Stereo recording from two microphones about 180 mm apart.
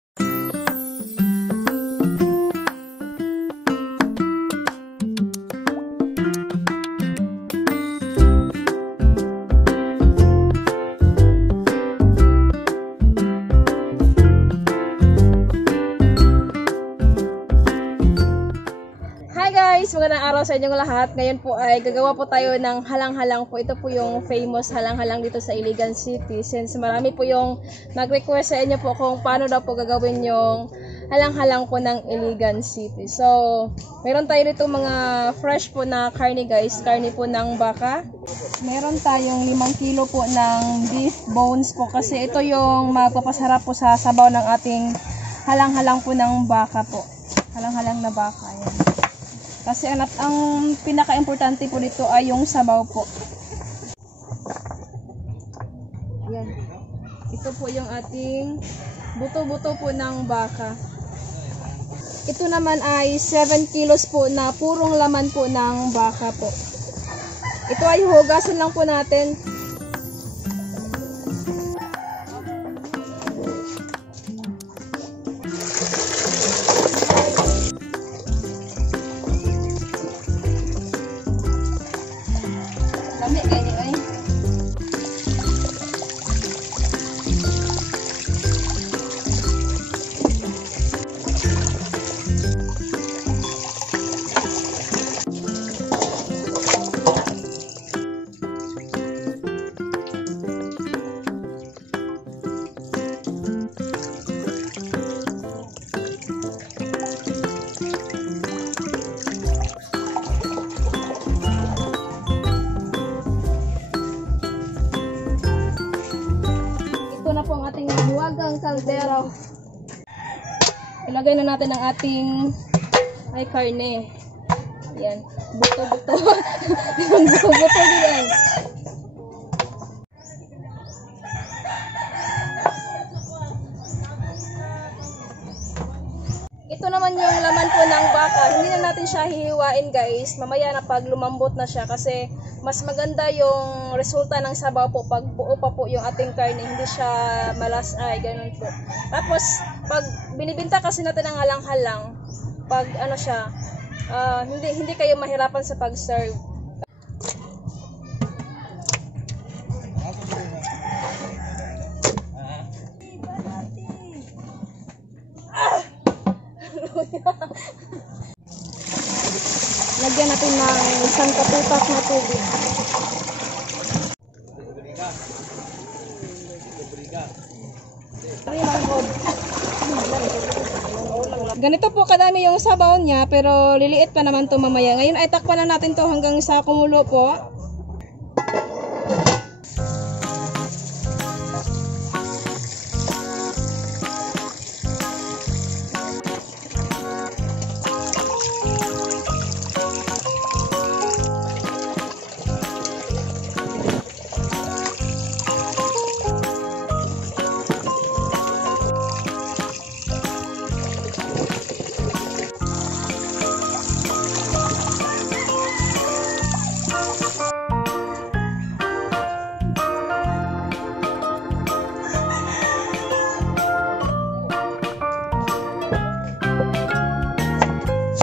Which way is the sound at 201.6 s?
Centre (ahead or behind).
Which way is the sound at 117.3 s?
20° right (ahead or behind).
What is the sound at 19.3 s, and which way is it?
A woman's voice, centre (ahead or behind).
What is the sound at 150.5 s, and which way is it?
A woman's voice, 5° left (ahead or behind).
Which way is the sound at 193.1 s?
Centre (ahead or behind).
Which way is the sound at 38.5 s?
20° right (ahead or behind).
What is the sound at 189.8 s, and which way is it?
Music, 5° left (ahead or behind).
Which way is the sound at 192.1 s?
Centre (ahead or behind).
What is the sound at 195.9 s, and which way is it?
Music, centre (ahead or behind).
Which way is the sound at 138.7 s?
5° left (ahead or behind).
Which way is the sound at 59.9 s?
5° right (ahead or behind).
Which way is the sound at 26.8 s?
Centre (ahead or behind).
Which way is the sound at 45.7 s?
10° right (ahead or behind).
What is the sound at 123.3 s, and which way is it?
Speech, 25° right (ahead or behind).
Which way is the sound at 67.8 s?
10° right (ahead or behind).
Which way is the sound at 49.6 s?
10° right (ahead or behind).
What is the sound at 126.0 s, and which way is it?
Speech, 25° right (ahead or behind).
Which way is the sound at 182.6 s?
60° right (ahead or behind).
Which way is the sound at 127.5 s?
45° right (ahead or behind).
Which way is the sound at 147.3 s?
5° left (ahead or behind).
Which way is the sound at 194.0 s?
Centre (ahead or behind).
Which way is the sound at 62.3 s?
15° right (ahead or behind).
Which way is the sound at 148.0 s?
5° left (ahead or behind).